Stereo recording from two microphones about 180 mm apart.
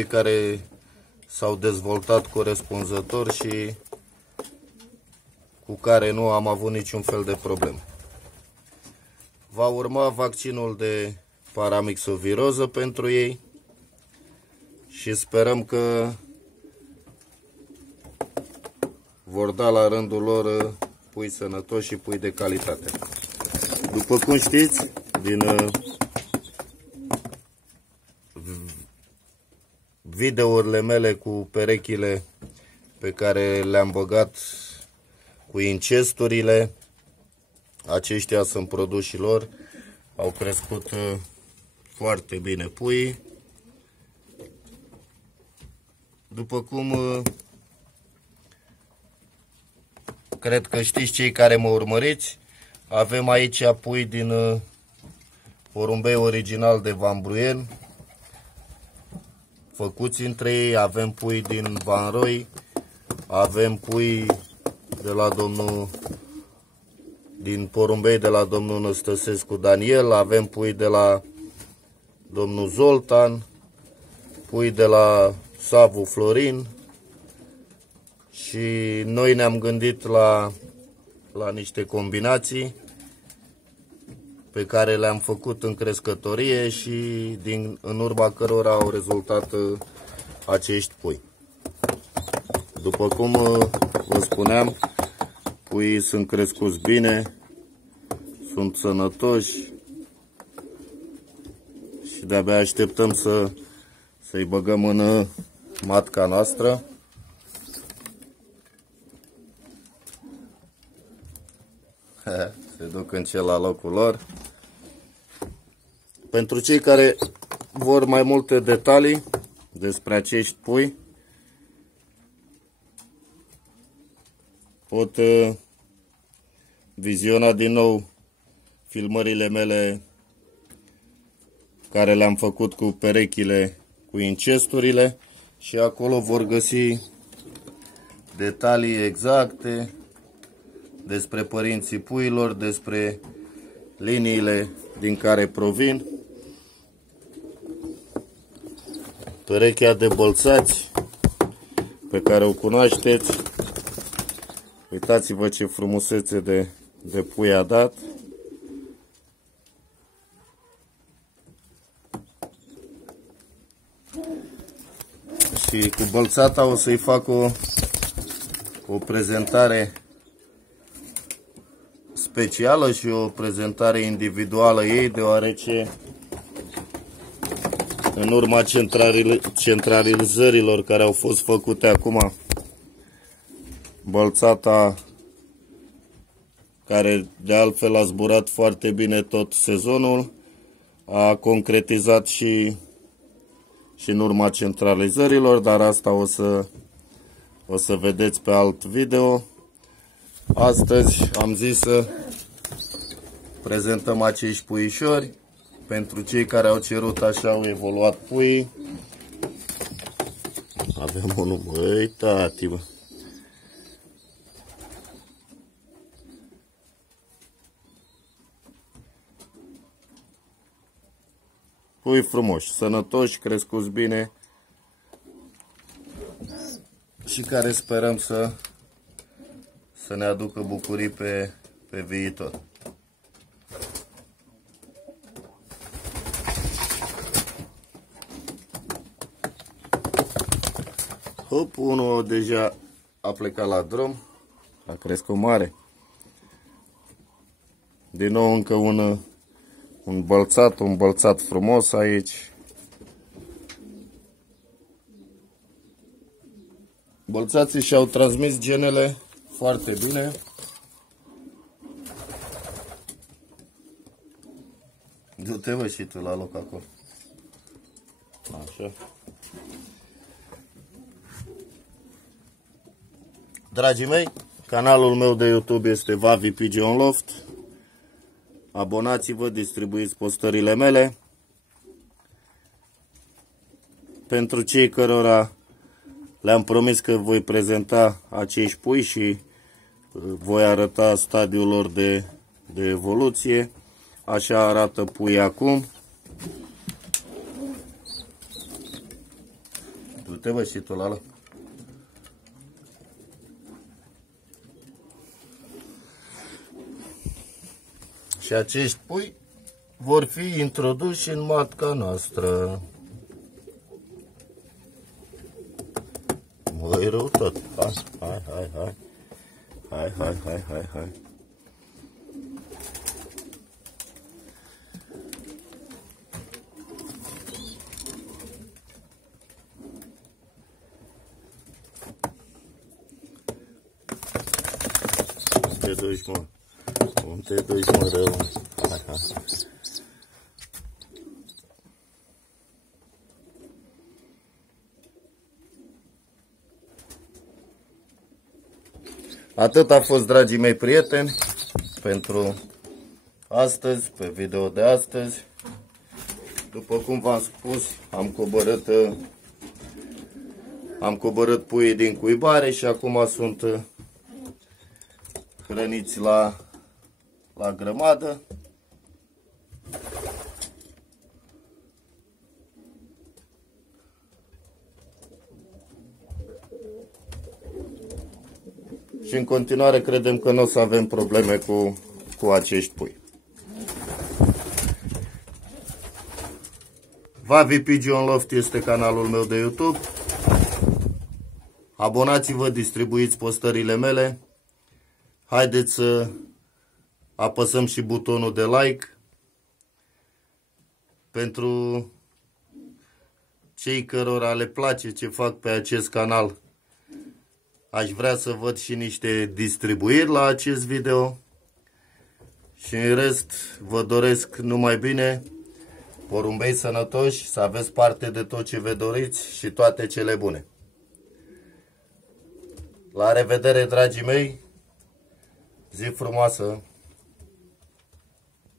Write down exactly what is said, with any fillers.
care s-au dezvoltat corespunzător și cu care nu am avut niciun fel de problemă. Va urma vaccinul de paramyxoviroză pentru ei și sperăm că vor da la rândul lor pui sănătoși și pui de calitate. După cum știți, din videourile mele cu perechile pe care le-am băgat cu incesturile, aceștia sunt produsii lor, au crescut foarte bine puii. După cum cred că știți cei care mă urmăriți, avem aici pui din porumbei original de Van Bruyen, făcuți între ei, avem pui din Van Roy, avem pui de la domnul din porumbei de la domnul Năstăsescu Daniel, avem pui de la domnul Zoltan, pui de la Savu Florin și noi ne-am gândit la, la niște combinații pe care le-am făcut în crescătorie și din, în urma cărora au rezultat acești pui. După cum vă spuneam, puii sunt crescuți bine, sunt sănătoși și de-abia așteptăm să, să-i băgăm în matca noastră. Se duc în cel la locul lor. Pentru cei care vor mai multe detalii despre acești pui, pot viziona din nou filmările mele care le-am făcut cu perechile cu incesturile și acolo vor găsi detalii exacte despre părinții puilor, despre liniile din care provin. Perechea de bălțați pe care o cunoașteți. Uitați-vă ce frumusețe de, de pui a dat. Și cu bălțata o să-i fac o, o prezentare specială și o prezentare individuală ei, deoarece în urma centralizărilor care au fost făcute acum, bălțata, care de altfel a zburat foarte bine tot sezonul, a concretizat și, și în urma centralizărilor, dar asta o să, o să vedeți pe alt video. Astăzi am zis să prezentăm acești puișori. Pentru cei care au cerut, așa au evoluat puii. Avem unul, măi tati, bă. Pui frumoși, sănătoși, crescuți bine și care sperăm să, să ne aducă bucurii pe, pe viitor. Hop, unul deja a plecat la drum, a crescut mare. Din nou încă un, un bălțat, un bălțat frumos aici. Bălțații și-au transmis genele foarte bine. Du-te, mă, și tu la loc acolo. Așa. Dragii mei, canalul meu de YouTube este Vavi Pigeon Loft. Abonați-vă, distribuiți postările mele. Pentru cei cărora le-am promis că voi prezenta acești pui și voi arăta stadiul lor de, de evoluție. Așa arată puii acum. Du-te, bă, și tu la ăla. Și acești pui vor fi introduși în matca noastră. Măi, rău tot. Hai, hai, hai, hai. Hai, hai, hai, hai, hai. Te duci, mă. Cum te duci, mă, rău? Hai, hai. Atât a fost, dragii mei prieteni, pentru astăzi, pe video de astăzi. După cum v-am spus, am coborât, am coborât puii din cuibare și acum sunt hrăniți la, la grămadă. Și în continuare credem că nu o să avem probleme cu, cu acești pui. Vavi Pigeon Loft este canalul meu de YouTube. Abonați-vă, distribuiți postările mele. Haideți să apăsăm și butonul de like. Pentru cei cărora le place ce fac pe acest canal, aș vrea să văd și niște distribuiri la acest video. Și în rest vă doresc numai bine, porumbei sănătoși, să aveți parte de tot ce vă doriți și toate cele bune. La revedere, dragii mei, zi frumoasă!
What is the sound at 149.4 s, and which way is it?
Speech, 25° left (ahead or behind).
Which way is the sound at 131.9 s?
40° left (ahead or behind).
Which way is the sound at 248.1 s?
15° left (ahead or behind).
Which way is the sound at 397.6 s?
Centre (ahead or behind).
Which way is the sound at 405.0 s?
5° left (ahead or behind).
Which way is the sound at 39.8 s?
5° right (ahead or behind).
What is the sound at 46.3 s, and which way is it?
Speech, 5° left (ahead or behind).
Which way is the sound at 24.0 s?
15° left (ahead or behind).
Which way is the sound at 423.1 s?
Centre (ahead or behind).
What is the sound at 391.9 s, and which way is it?
Speech, 5° left (ahead or behind).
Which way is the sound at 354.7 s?
5° right (ahead or behind).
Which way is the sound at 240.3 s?
Centre (ahead or behind).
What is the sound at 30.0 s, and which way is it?
A man's voice, 15° left (ahead or behind).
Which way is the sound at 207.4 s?
25° left (ahead or behind).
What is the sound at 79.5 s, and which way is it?
Speech, 5° left (ahead or behind).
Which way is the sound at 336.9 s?
20° left (ahead or behind).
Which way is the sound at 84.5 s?
10° left (ahead or behind).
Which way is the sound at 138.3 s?
10° left (ahead or behind).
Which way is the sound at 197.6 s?
25° left (ahead or behind).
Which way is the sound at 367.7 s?
Centre (ahead or behind).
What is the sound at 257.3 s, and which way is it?
A man's voice, 30° left (ahead or behind).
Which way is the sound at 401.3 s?
5° left (ahead or behind).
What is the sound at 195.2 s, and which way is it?
Speech, 15° left (ahead or behind).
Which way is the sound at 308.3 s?
15° left (ahead or behind).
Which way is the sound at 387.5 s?
5° right (ahead or behind).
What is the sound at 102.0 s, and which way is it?
Speech, 15° left (ahead or behind).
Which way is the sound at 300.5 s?
15° left (ahead or behind).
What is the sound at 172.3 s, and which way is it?
Speech, 15° left (ahead or behind).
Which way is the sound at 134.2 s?
35° left (ahead or behind).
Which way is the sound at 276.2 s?
25° left (ahead or behind).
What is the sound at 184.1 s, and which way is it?
Speech, 20° left (ahead or behind).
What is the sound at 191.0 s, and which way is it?
Speech, 35° left (ahead or behind).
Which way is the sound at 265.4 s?
10° left (ahead or behind).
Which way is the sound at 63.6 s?
15° left (ahead or behind).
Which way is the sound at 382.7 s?
5° left (ahead or behind).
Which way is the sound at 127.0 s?
40° left (ahead or behind).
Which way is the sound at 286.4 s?
20° left (ahead or behind).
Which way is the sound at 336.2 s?
10° left (ahead or behind).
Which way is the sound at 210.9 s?
30° left (ahead or behind).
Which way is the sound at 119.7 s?
15° left (ahead or behind).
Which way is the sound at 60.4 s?
10° left (ahead or behind).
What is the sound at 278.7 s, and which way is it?
Speech, 20° left (ahead or behind).